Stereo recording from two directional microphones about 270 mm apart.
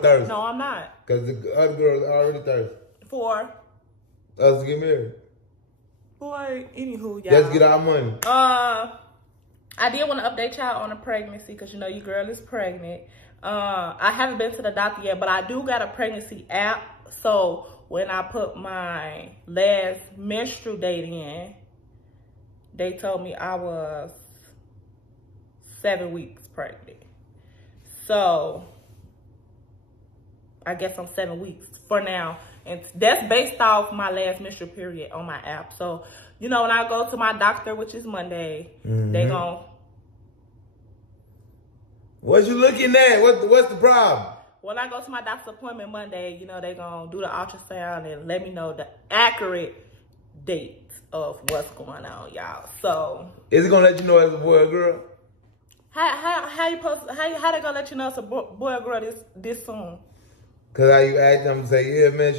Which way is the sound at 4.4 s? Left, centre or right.
Left.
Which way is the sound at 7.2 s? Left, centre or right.
Left.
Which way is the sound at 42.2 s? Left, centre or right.
Left.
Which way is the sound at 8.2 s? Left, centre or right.
Centre.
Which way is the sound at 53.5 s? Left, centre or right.
Left.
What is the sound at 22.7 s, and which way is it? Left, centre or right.
A man's voice, centre.